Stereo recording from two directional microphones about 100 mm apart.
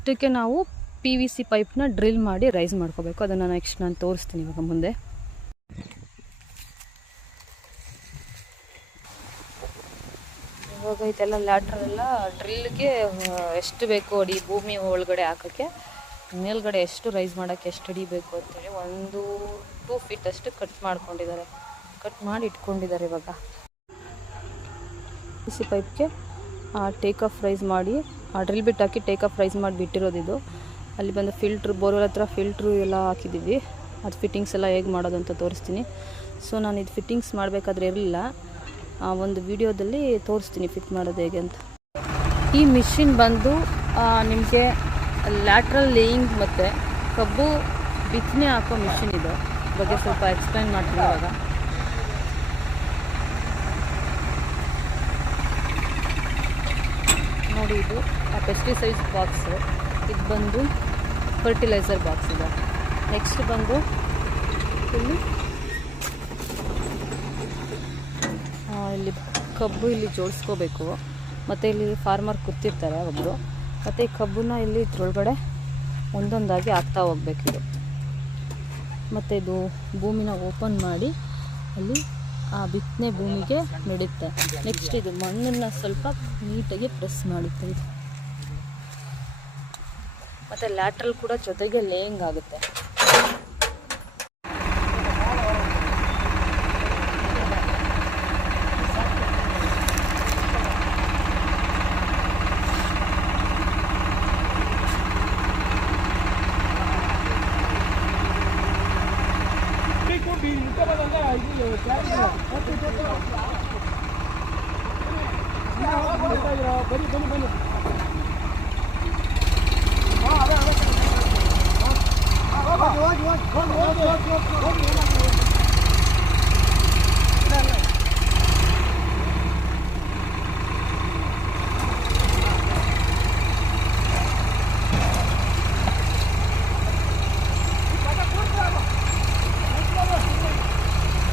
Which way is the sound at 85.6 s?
60° left (ahead or behind).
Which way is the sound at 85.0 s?
80° left.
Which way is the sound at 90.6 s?
Centre (ahead or behind).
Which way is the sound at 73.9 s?
20° left (ahead or behind).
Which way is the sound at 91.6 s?
35° left (ahead or behind).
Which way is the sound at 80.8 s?
50° left (ahead or behind).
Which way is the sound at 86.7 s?
50° left (ahead or behind).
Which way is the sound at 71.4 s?
Centre (ahead or behind).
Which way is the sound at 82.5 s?
40° left (ahead or behind).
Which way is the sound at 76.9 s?
5° left (ahead or behind).